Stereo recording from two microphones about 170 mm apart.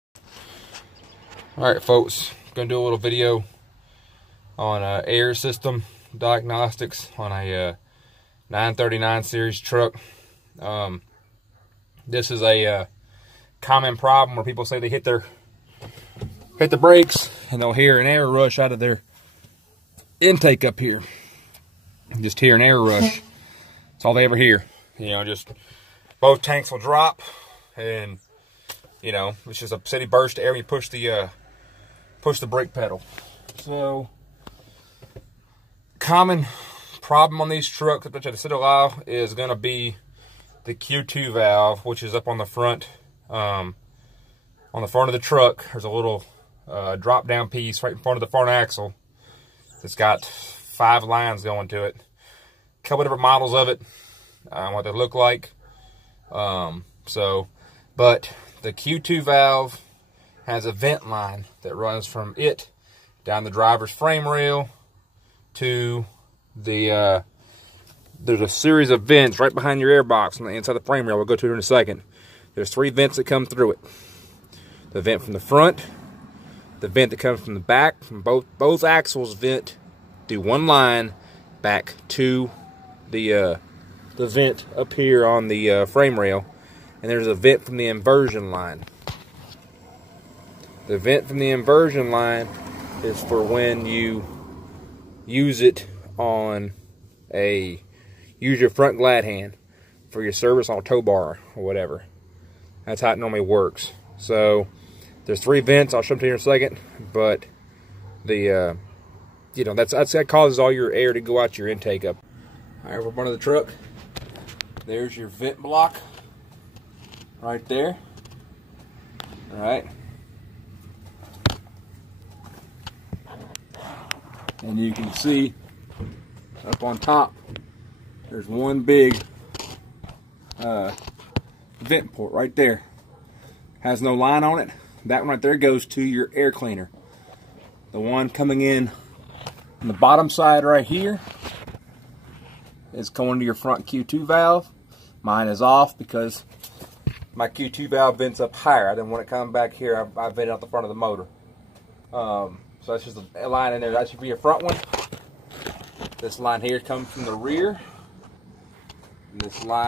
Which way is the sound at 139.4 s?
20° left (ahead or behind).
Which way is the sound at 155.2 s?
30° left (ahead or behind).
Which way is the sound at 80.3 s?
10° right (ahead or behind).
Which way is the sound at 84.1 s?
30° right (ahead or behind).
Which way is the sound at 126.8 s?
30° left (ahead or behind).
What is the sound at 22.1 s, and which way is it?
Speech, 40° right (ahead or behind).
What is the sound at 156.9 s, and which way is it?
Speech, 35° left (ahead or behind).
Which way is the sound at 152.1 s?
25° left (ahead or behind).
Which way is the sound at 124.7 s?
25° left (ahead or behind).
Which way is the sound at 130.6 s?
40° left (ahead or behind).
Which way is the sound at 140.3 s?
20° left (ahead or behind).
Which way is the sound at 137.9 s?
50° left (ahead or behind).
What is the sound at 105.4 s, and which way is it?
A man's voice, 10° right (ahead or behind).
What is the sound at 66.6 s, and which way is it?
Speech, 25° right (ahead or behind).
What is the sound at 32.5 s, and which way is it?
Speech, 25° right (ahead or behind).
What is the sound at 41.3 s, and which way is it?
Speech, 15° right (ahead or behind).